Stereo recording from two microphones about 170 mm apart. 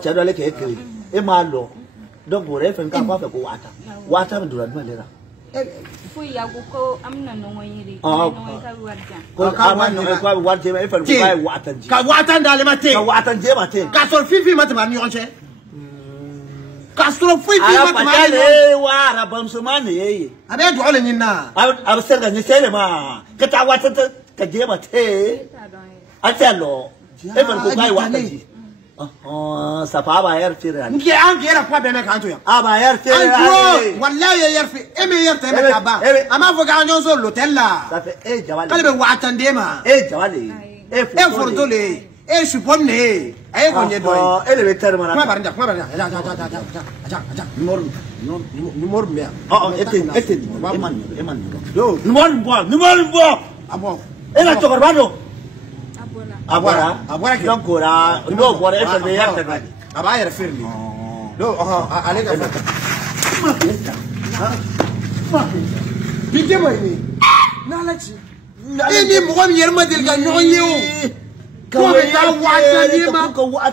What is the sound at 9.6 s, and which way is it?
Speech, 10° left (ahead or behind).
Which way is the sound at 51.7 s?
5° left (ahead or behind).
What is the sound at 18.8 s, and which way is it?
A man's voice, 5° left (ahead or behind).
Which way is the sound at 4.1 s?
10° left (ahead or behind).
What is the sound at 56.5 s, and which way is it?
A man's voice, centre (ahead or behind).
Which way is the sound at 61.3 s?
10° left (ahead or behind).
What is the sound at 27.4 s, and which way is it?
A man's voice, 5° left (ahead or behind).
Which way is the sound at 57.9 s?
20° left (ahead or behind).